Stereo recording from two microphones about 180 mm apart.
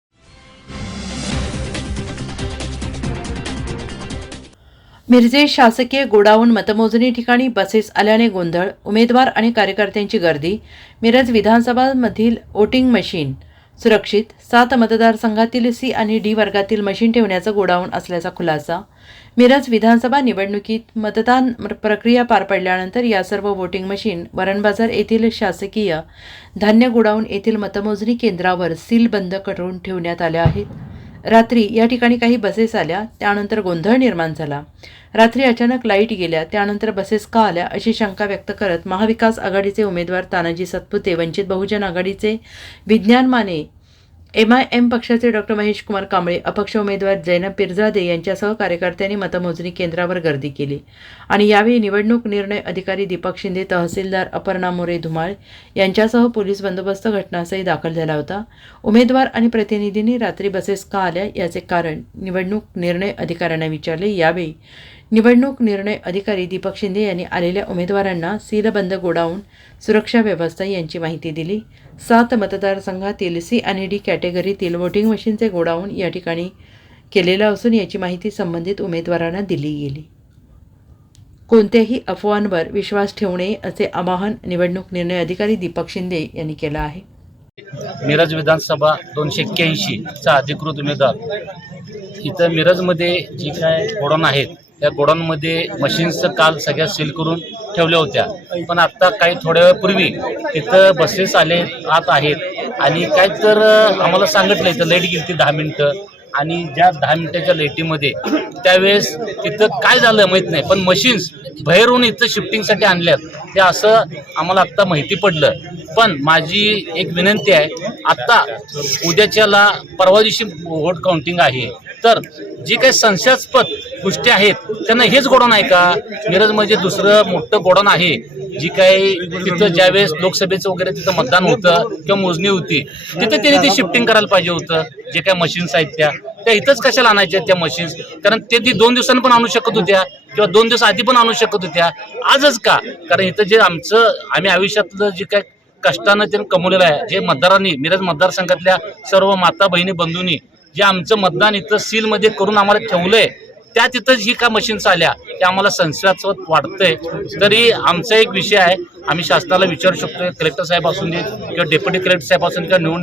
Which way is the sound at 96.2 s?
5° left (ahead or behind).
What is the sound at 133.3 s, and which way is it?
A man's voice, 10° left (ahead or behind).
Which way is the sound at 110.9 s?
30° left (ahead or behind).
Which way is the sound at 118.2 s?
5° left (ahead or behind).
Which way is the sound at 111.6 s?
5° left (ahead or behind).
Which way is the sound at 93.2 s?
5° left (ahead or behind).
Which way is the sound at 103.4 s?
10° left (ahead or behind).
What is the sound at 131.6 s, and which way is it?
A man's voice, 30° left (ahead or behind).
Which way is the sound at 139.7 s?
Centre (ahead or behind).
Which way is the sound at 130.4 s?
30° left (ahead or behind).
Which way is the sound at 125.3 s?
10° left (ahead or behind).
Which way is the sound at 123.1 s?
30° left (ahead or behind).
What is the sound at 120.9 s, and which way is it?
A man's voice, centre (ahead or behind).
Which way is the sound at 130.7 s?
10° left (ahead or behind).